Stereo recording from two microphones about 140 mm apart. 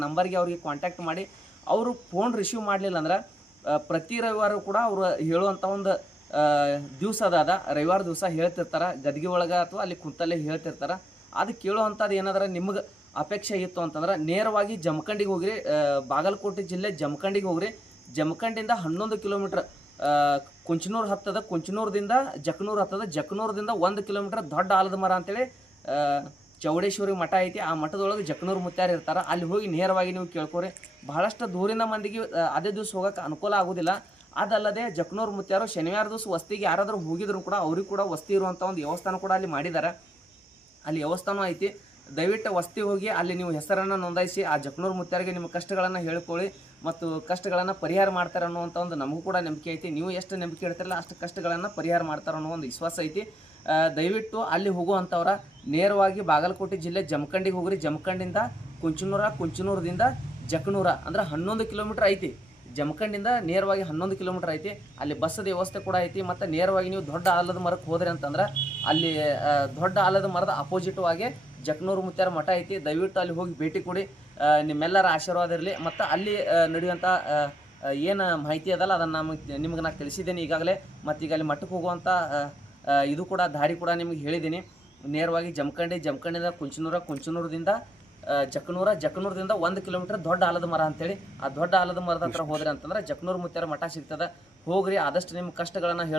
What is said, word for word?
ನಂಬರ್ಗೆ ಅವ್ರಿಗೆ ಕಾಂಟ್ಯಾಕ್ಟ್ ಮಾಡಿ ಅವರು ಫೋನ್ ರಿಸೀವ್ ಮಾಡಲಿಲ್ಲ ಅಂದ್ರೆ ಪ್ರತಿ ರವಿವಾರ ಕೂಡ ಅವರು ಹೇಳುವಂಥ ಒಂದು ದಿವಸ ಅದ ರವಿವಾರ ದಿವಸ ಹೇಳ್ತಿರ್ತಾರೆ ಗದ್ಗೆ ಒಳಗೆ ಅಥವಾ ಅಲ್ಲಿ ಕುಂತಲ್ಲೇ ಹೇಳ್ತಿರ್ತಾರೆ. ಅದು ಕೇಳುವಂಥದ್ದು ಏನಾದ್ರೆ ನಿಮ್ಗೆ ಅಪೇಕ್ಷೆ ಇತ್ತು ಅಂತಂದ್ರೆ ನೇರವಾಗಿ ಜಮಖಂಡಿಗೆ ಹೋಗ್ರಿ. ಬಾಗಲಕೋಟೆ ಜಿಲ್ಲೆ ಜಮಖಂಡಿಗೆ ಹೋಗ್ರಿ. ಜಮಖಂಡಿಯಿಂದ ಹನ್ನೊಂದು ಕಿಲೋಮೀಟ್ರ್ ಕುಂಚನೂರು ಹತ್ತದ, ಕುಂಚನೂರದಿಂದ ಜಕನೂರು ಹತ್ತದ, ಜಕನೂರದಿಂದ ಒಂದು ಕಿಲೋಮೀಟ್ರ್ ದೊಡ್ಡ ಆಲದ ಮರ ಅಂತೇಳಿ ಚೌಡೇಶ್ವರಿ ಮಠ ಐತಿ. ಆ ಮಠದೊಳಗೆ ಜಕನೂರು ಮುತ್ಯಾರು ಇರ್ತಾರೆ. ಅಲ್ಲಿ ಹೋಗಿ ನೇರವಾಗಿ ನೀವು ಕೇಳ್ಕೊರಿ. ಬಹಳಷ್ಟು ದೂರಿನ ಮಂದಿಗೆ ಅದೇ ದಿವಸ ಹೋಗೋಕೆ ಅನುಕೂಲ ಆಗೋದಿಲ್ಲ. ಅದಲ್ಲದೆ ಜಕನೂರು ಮುತ್ಯಾರು ಶನಿವಾರ ದಿವಸ ವಸ್ತಿಗೆ ಯಾರಾದರೂ ಹೋಗಿದ್ರು ಕೂಡ ಅವ್ರಿಗೆ ಕೂಡ ವಸ್ತಿ ಇರುವಂಥ ಒಂದು ವ್ಯವಸ್ಥಾನ ಕೂಡ ಅಲ್ಲಿ ಮಾಡಿದ್ದಾರೆ. ಅಲ್ಲಿ ವ್ಯವಸ್ಥಾನೂ ಐತಿ. ದಯವಿಟ್ಟು ವಸ್ತಿ ಹೋಗಿ ಅಲ್ಲಿ ನೀವು ಹೆಸರನ್ನು ನೋಂದಾಯಿಸಿ ಆ ಜಕನೂರು ಮುತ್ಯಾರಿಗೆ ನಿಮ್ಮ ಕಷ್ಟಗಳನ್ನು ಹೇಳ್ಕೊಳ್ಳಿ ಮತ್ತು ಕಷ್ಟಗಳನ್ನು ಪರಿಹಾರ ಮಾಡ್ತಾರೆ ಅನ್ನುವಂಥ ಒಂದು ನಮಗೂ ಕೂಡ ನಂಬಿಕೆ ಐತಿ. ನೀವು ಎಷ್ಟು ನಂಬಿಕೆ ಇಡ್ತಾರಲ್ಲ ಅಷ್ಟು ಕಷ್ಟಗಳನ್ನು ಪರಿಹಾರ ಮಾಡ್ತಾರೆ ಅನ್ನೋ ಒಂದು ವಿಶ್ವಾಸ ಐತಿ. ದಯವಿಟ್ಟು ಅಲ್ಲಿ ಹೋಗುವಂಥವ್ರ ನೇರವಾಗಿ ಬಾಗಲಕೋಟೆ ಜಿಲ್ಲೆ ಜಮಖಂಡಿಗೆ ಹೋಗ್ರಿ. ಜಮಖಂಡಿಂದ ಕುಂಚನೂರ, ಕುಂಚನೂರದಿಂದ ಜಕನೂರ ಅಂದ್ರೆ ಹನ್ನೊಂದು ಕಿಲೋಮೀಟ್ರ್ ಐತಿ. ಜಮಖಂಡಿಂದ ನೇರವಾಗಿ ಹನ್ನೊಂದು ಕಿಲೋಮೀಟ್ರ್ ಐತಿ. ಅಲ್ಲಿ ಬಸ್ಸದ ವ್ಯವಸ್ಥೆ ಕೂಡ ಐತಿ. ಮತ್ತು ನೇರವಾಗಿ ನೀವು ದೊಡ್ಡ ಆಲದ ಮರಕ್ಕೆ ಹೋದ್ರಿ ಅಂತಂದ್ರೆ ಅಲ್ಲಿ ದೊಡ್ಡ ಆಲದ ಮರದ ಅಪೋಸಿಟು ಆಗಿ ಜಕನೂರು ಮುತ್ಯಾರ ಮಠ ಐತಿ. ದಯವಿಟ್ಟು ಅಲ್ಲಿ ಹೋಗಿ ಭೇಟಿ ಕೊಡಿ. ನಿಮ್ಮೆಲ್ಲರ ಆಶೀರ್ವಾದ ಇರಲಿ. ಮತ್ತು ಅಲ್ಲಿ ನಡೆಯುವಂಥ ಏನು ಮಾಹಿತಿ ಅದಲ್ಲ ಅದನ್ನು ನಮಗೆ ನಿಮ್ಗೆ ನಾನು ತಿಳಿಸಿದ್ದೇನೆ ಈಗಾಗಲೇ. ಮತ್ತು ಈಗ ಅಲ್ಲಿ ಮಠಕ್ಕೆ ಹೋಗುವಂಥ ಇದು ಕೂಡ ದಾರಿ ಕೂಡ ನಿಮಗೆ ಹೇಳಿದ್ದೀನಿ. ನೇರವಾಗಿ ಜಮಖಂಡಿ, ಜಮಖಂಡಿಂದ ಕುಂಚನೂರ, ಕುಂಚನೂರದಿಂದ ಜಕನೂರ, ಜಕನೂರದಿಂದ ಒಂದು ಕಿಲೋಮೀಟ್ರ್ ದೊಡ್ಡ ಆಲದ ಮರ ಅಂತೇಳಿ ಆ ದೊಡ್ಡ ಆಲದ ಮರದ ಹತ್ರ ಹೋದ್ರಿ ಅಂತಂದ್ರೆ ಜಕನೂರು ಮುತ್ಯಾರ ಮಠ ಸಿಗ್ತದೆ. ಹೋಗ್ರಿ. ಆದಷ್ಟು ನಿಮ್ಮ ಕಷ್ಟಗಳನ್ನು ಹೇಳಿ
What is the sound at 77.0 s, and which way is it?
Speech, 10° left (ahead or behind).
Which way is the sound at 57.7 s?
10° left (ahead or behind).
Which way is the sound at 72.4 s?
45° left (ahead or behind).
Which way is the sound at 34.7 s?
40° left (ahead or behind).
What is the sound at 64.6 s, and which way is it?
Speech, 45° left (ahead or behind).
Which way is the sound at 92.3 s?
15° left (ahead or behind).